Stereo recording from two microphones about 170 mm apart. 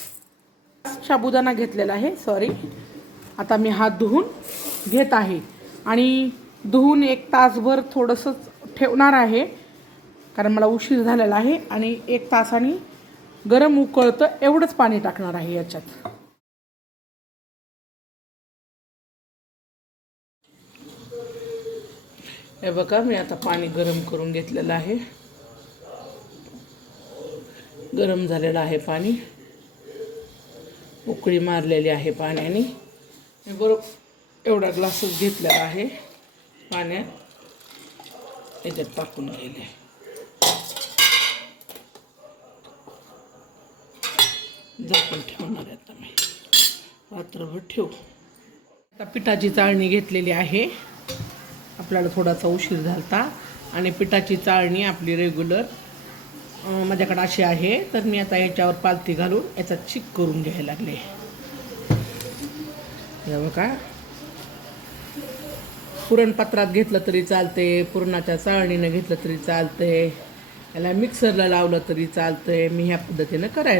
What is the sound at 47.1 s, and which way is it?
Speech, 45° left (ahead or behind).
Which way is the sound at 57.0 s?
45° right (ahead or behind).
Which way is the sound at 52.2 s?
50° right (ahead or behind).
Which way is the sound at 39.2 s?
65° left (ahead or behind).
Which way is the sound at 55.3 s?
45° right (ahead or behind).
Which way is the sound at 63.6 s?
60° right (ahead or behind).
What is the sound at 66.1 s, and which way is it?
Speech, 55° right (ahead or behind).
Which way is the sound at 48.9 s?
40° right (ahead or behind).